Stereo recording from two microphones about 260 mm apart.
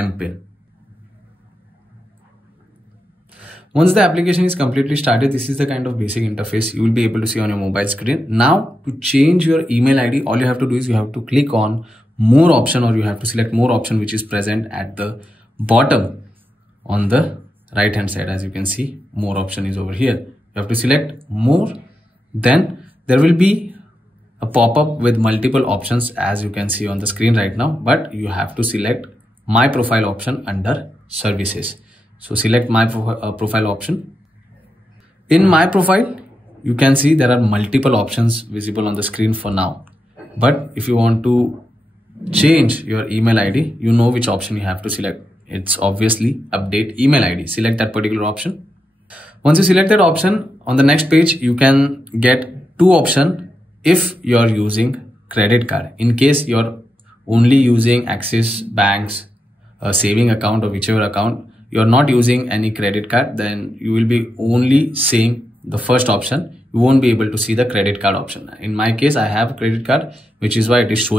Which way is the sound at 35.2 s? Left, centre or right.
Centre.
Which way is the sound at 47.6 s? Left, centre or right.
Centre.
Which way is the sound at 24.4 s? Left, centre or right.
Centre.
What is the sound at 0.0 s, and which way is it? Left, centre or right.
Speech, centre.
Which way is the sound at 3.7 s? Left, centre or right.
Centre.